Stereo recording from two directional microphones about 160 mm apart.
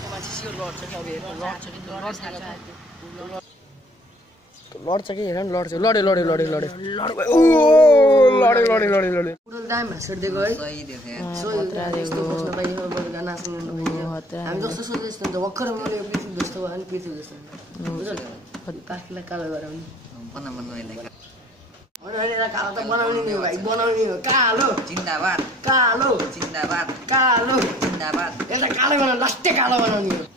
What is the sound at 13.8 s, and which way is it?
Speech, 10° left (ahead or behind).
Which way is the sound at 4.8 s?
30° left (ahead or behind).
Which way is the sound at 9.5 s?
15° right (ahead or behind).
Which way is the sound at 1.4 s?
Centre (ahead or behind).